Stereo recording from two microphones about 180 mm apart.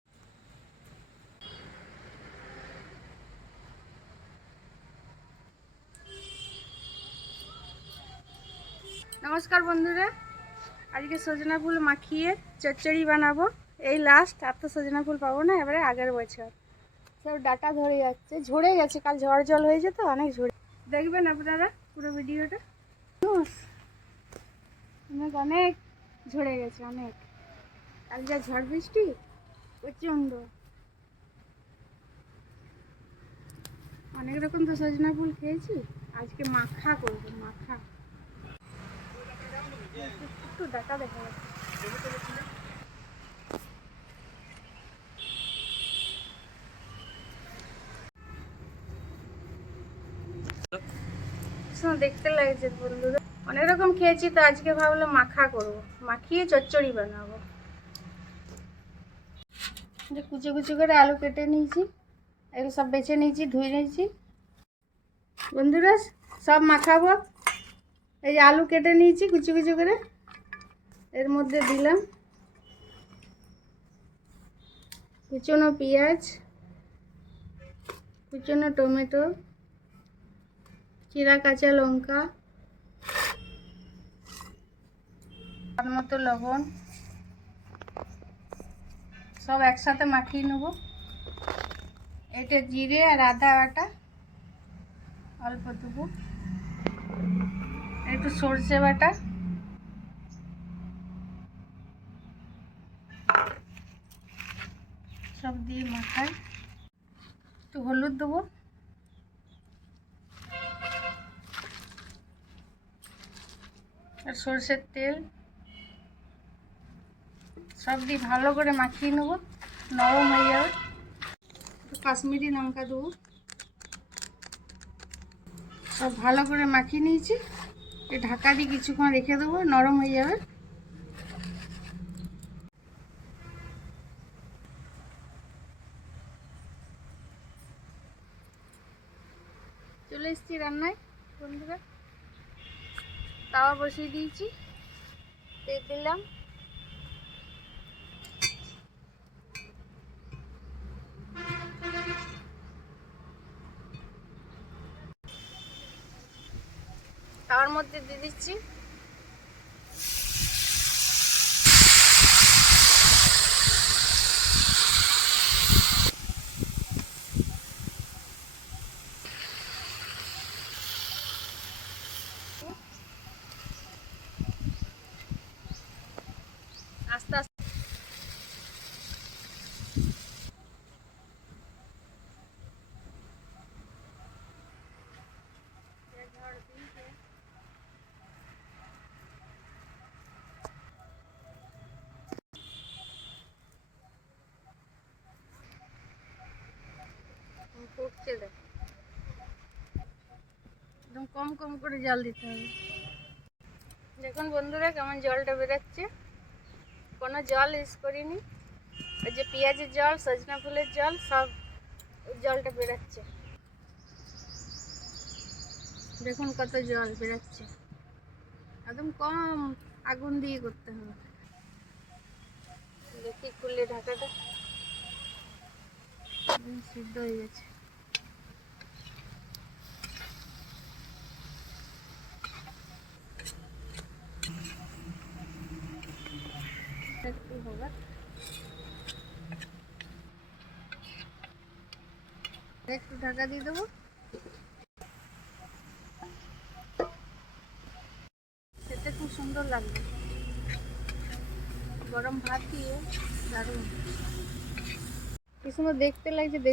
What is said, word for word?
नमस्कार बंधुरा आज के सजना फुल माखिए चच्चड़ी बनाबो এই লাস্ট আর তো সজনা ফুল পাবো না এবারে আগের বছর সব ডাটা ধরে যাচ্ছে ঝরে গেছে কাল ঝড় জল হয়েছে তো অনেক ঝরে দেখবেন আপনারা পুরো ভিডিওটা অনেক অনেক ঝরে গেছে অনেক কাল যা ঝড় বৃষ্টি প্রচণ্ড অনেক রকম তো সজনা ফুল খেয়েছি আজকে মাখা করবো মাখা একটু ডাটা দেখা যাচ্ছে দেখতে লাগছে বন্ধুরা অনেক রকম খেয়েছি তো আজকে ভাবলাম মাখা করব মাখিয়ে চচ্চড়ি বানাবো যে কুচি কুচি করে আলু কেটে নিয়েছি এগুলো সব বেছে নিয়েছি ধুয়ে নিয়েছি বন্ধুরা সব মাখাবো এই যে আলু কেটে নিয়েছি কুচি কুচি করে এর মধ্যে দিলাম কুচনো পেঁয়াজ কুচনো টমেটো চিরা কাঁচা লঙ্কা তার মতো লবণ সব একসাথে মাখিয়ে নেব এটা জিরে আর আদা বাটা অল্প দেবো একটু সরষে বাটা সব দিয়ে মাখাই একটু হলুদ দেবো আর সরষের তেল সব দিয়ে ভালো করে মাখিয়ে নেব নরম হয়ে যাবে কাশ্মীরি লঙ্কা দেবো সব ভালো করে মাখিয়ে নিয়েছি এই ঢাকা দিয়ে কিছুক্ষণ রেখে দেবো নরম হয়ে যাবে চলে এসেছি রান্নায় বন্ধুরা তাওয়া বসিয়ে দিয়েছি তেল দিলাম তাওয়ার মধ্যে দিয়ে দিচ্ছি আস্তে আস্তে ফুটছে দেখ একদম কম কম করে জল দিতে হবে দেখুন বন্ধুরা কেমন জলটা বেরোচ্ছে কোনো জল ইউজ করিনি ওই যে পেঁয়াজের জল সজনা ফুলের জল সব জলটা বেরোচ্ছে দেখুন কত জল বেরোচ্ছে একদম কম আগুন দিয়ে করতে হবে দেখি খুললে ঢাকাটা সিদ্ধ হয়ে গেছে একটু হবে একটু ঢাকা দিয়ে দেবো খেতে খুব সুন্দর লাগবে গরম ভাত দিয়ে দারুণ কি সুন্দর দেখতে লাগছে।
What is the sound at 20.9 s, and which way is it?
Speech, 55° right (ahead or behind).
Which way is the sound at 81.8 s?
25° right (ahead or behind).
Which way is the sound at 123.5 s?
15° left (ahead or behind).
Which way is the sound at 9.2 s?
5° right (ahead or behind).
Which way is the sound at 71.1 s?
10° right (ahead or behind).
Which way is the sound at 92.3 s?
25° left (ahead or behind).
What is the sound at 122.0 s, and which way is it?
A woman's voice, 5° right (ahead or behind).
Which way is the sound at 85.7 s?
5° right (ahead or behind).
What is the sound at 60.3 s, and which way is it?
A woman's voice, 5° left (ahead or behind).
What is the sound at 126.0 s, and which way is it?
Speech, 10° right (ahead or behind).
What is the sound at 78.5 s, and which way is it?
A woman's voice, 5° right (ahead or behind).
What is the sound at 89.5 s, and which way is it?
A woman's voice, 10° right (ahead or behind).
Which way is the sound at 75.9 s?
15° left (ahead or behind).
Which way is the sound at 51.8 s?
Centre (ahead or behind).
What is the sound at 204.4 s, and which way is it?
Speech, 5° right (ahead or behind).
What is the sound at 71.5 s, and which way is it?
Cutlery, 5° left (ahead or behind).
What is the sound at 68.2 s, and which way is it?
A woman's voice, 5° right (ahead or behind).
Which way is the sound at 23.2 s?
Centre (ahead or behind).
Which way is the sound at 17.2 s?
30° left (ahead or behind).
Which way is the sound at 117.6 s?
5° right (ahead or behind).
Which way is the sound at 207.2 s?
10° right (ahead or behind).